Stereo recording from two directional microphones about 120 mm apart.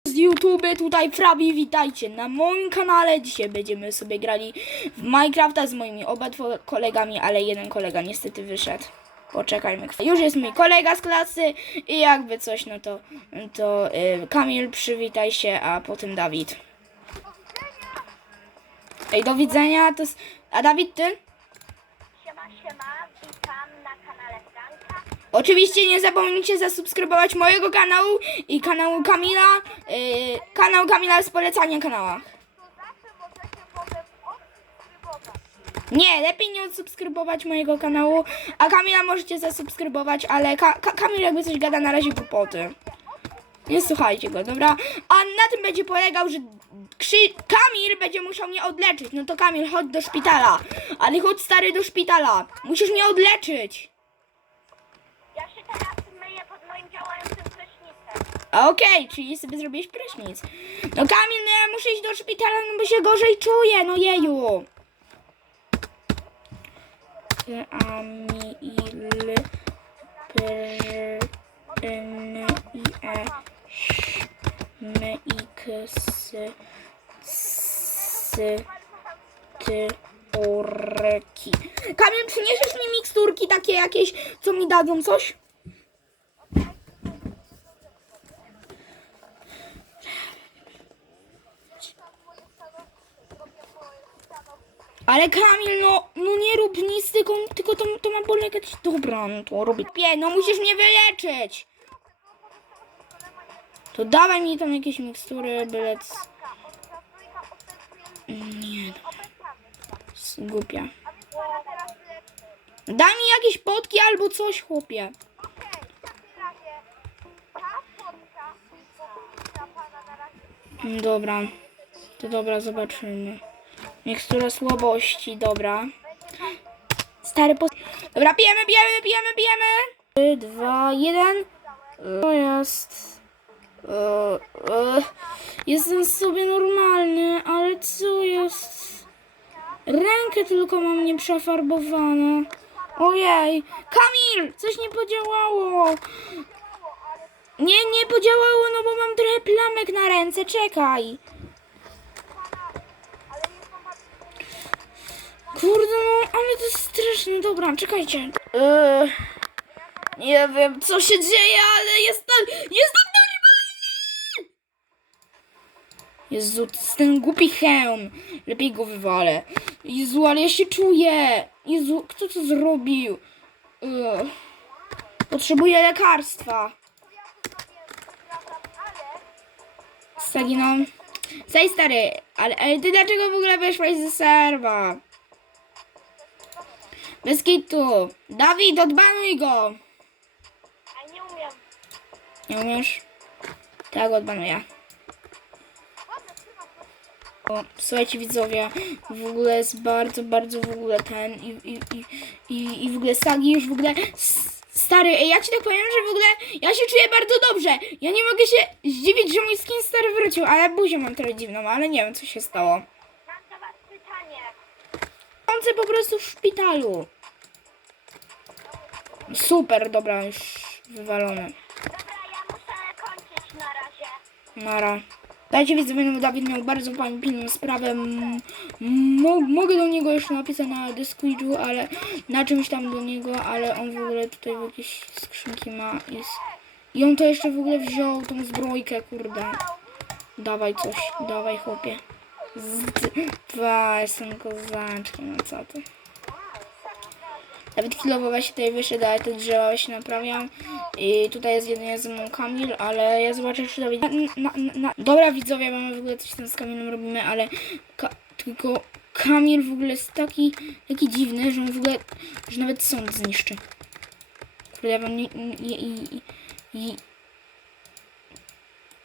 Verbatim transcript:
Z YouTube, tutaj Frabi, witajcie na moim kanale. Dzisiaj będziemy sobie grali w Minecrafta z moimi obydwu kolegami, ale jeden kolega niestety wyszedł. Poczekajmy. Już jest mój kolega z klasy i jakby coś, no to, to yy, Kamil, przywitaj się, a potem Dawid. Ej, do widzenia. To jest... A Dawid, ty? Siema, siema, witam na kanale Franka. Oczywiście nie zapomnijcie zasubskrybować mojego kanału i kanału Kamila. Yy, kanał Kamila jest polecanie kanała. Nie, lepiej nie odsubskrybować mojego kanału, a Kamila możecie zasubskrybować, ale Ka Ka Kamil jakby coś gada na razie głupoty. Nie słuchajcie go, dobra? A na tym będzie polegał, że Krzy Kamil będzie musiał mnie odleczyć. No to Kamil, chodź do szpitala. Ale chodź stary do szpitala. Musisz mnie odleczyć. Ja się teraz myję pod moim działającym prysznicem. Okej, okay, czyli sobie zrobiłeś prysznic. No Kamil, no ja muszę iść do szpitala, no bo się gorzej czuję, no jeju. Kamil N I E M X S T orki. Kamil, przyniesiesz mi miksturki takie jakieś, co mi dadzą coś? Ale Kamil, no, no nie rób nic, tylko, tylko to, to ma polegać. Dobra, no to robię. Pie, no musisz mnie wyleczyć. To dawaj mi tam jakieś mikstury, bylec. Nie, głupia. Daj mi jakieś potki albo coś, chłopie. Dobra, to dobra, zobaczymy. Mikstura słabości, dobra. Stary po... Dobra, pijemy, pijemy, pijemy, pijemy. trzy, dwa, jeden. To jest... Uh, uh, jestem sobie normalny, ale co jest? Rękę tylko mam nieprzefarbowaną. Ojej. Kamil, coś nie podziałało. Nie, nie podziałało, no bo mam trochę plamek na ręce, czekaj. Kurde, no, ale to jest straszne. Dobra, czekajcie. Yy, nie wiem, co się dzieje, ale jestem, jestem normalny! Jezu, to jest ten głupi hełm. Lepiej go wywalę. Jezu, ale ja się czuję. Jezu, kto to zrobił? Yy, potrzebuję lekarstwa. Stagi, no. Staj stary, ale, ale ty dlaczego w ogóle weszłaś ze serwa? Bez kitu. Dawid, odbanuj go. A nie umiem. Nie umiesz? Tak, odbanuję. O, słuchajcie widzowie, w ogóle jest bardzo, bardzo w ogóle ten i, i, i, i, i w ogóle Sagi już w ogóle... Stary, ja ci tak powiem, że w ogóle ja się czuję bardzo dobrze. Ja nie mogę się zdziwić, że mój skin stary wrócił, ale buzię mam trochę dziwną, ale nie wiem co się stało. Mam do was pytanie. Chcę po prostu w szpitalu. Super, dobra, już wywalone. Dobra, ja muszę kończyć na razie. Nara. Dajcie widzowie, no Dawid miał bardzo fajną, pilną sprawę. Mo mogę do niego jeszcze napisać na Discordu, ale na czymś tam do niego, ale on w ogóle tutaj jakieś skrzynki ma. Jest. I on to jeszcze w ogóle wziął, tą zbrojkę, kurde. Dawaj coś, dawaj chłopie. Dwa, jestem kozaczkiem, no co ty. Dawid chwilowo się tutaj wyszedł, ale te drzewa się naprawiam. I tutaj jest jedynie ze mną Kamil, ale ja zobaczę, czy Dawid... Na, na, na. Dobra widzowie, mamy w ogóle coś tam z Kamilem robimy, ale... Ka tylko Kamil w ogóle jest taki, taki dziwny, że on w ogóle... że nawet sąd zniszczy. Kurde, ja wam nie... nie i, i, i,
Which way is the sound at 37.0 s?
60° left (ahead or behind).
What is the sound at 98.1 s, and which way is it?
Speech, 55° left (ahead or behind).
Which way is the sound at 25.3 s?
65° left (ahead or behind).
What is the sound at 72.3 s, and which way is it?
Speech, 15° left (ahead or behind).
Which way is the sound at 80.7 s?
15° left (ahead or behind).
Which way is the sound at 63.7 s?
60° left (ahead or behind).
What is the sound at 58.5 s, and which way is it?
Speech, 65° left (ahead or behind).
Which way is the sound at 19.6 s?
65° left (ahead or behind).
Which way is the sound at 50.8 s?
65° left (ahead or behind).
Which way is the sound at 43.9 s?
55° left (ahead or behind).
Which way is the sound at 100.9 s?
75° left (ahead or behind).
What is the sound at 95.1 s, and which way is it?
A man's voice, 90° left.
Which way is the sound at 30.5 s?
65° left (ahead or behind).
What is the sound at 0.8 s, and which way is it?
A woman's voice, 65° left (ahead or behind).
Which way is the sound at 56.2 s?
20° left (ahead or behind).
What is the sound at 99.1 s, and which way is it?
Speech, 40° left (ahead or behind).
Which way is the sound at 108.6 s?
65° left (ahead or behind).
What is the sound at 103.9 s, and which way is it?
Speech, 80° left.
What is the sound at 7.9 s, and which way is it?
A woman's voice, 60° left (ahead or behind).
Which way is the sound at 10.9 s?
60° left (ahead or behind).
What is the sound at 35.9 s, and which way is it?
A woman's voice, 60° left (ahead or behind).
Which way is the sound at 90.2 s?
40° left (ahead or behind).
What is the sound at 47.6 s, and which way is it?
A woman's voice, 65° left (ahead or behind).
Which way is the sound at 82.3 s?
40° right (ahead or behind).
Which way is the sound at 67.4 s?
15° left (ahead or behind).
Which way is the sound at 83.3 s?
65° left (ahead or behind).